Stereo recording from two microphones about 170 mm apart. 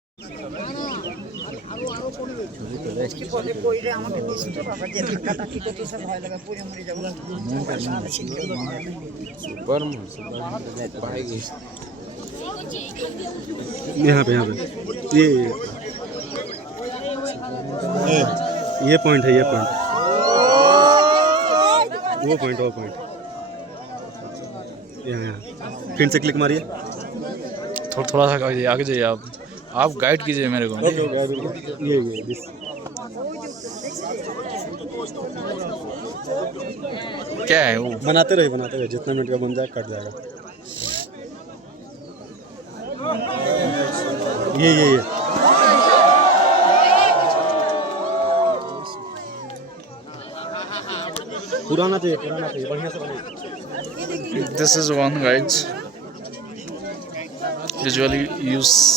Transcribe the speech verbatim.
यहाँ पे यहाँ पे ये ये पॉइंट है, ये पॉइंट, वो पॉइंट, वो पॉइंट यहाँ यहाँ फिर से क्लिक मारिए। थोड़ा थोड़ा सा आगे आगे जाइए, आप आप गाइड कीजिए मेरे को। ओके ये ये दिस क्या है वो? बनाते रहे बनाते रहे, जितना मिनट का बन जाए कट जाएगा। ये ये ये पुराना चाहिए, पुराना चाहिए, बढ़िया से बने। This is one guides usually use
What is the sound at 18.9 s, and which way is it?
Speech, 80° right.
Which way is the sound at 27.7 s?
10° right (ahead or behind).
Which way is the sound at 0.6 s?
50° left (ahead or behind).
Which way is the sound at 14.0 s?
75° right (ahead or behind).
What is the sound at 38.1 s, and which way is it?
A man's voice, 60° right (ahead or behind).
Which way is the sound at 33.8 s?
45° right (ahead or behind).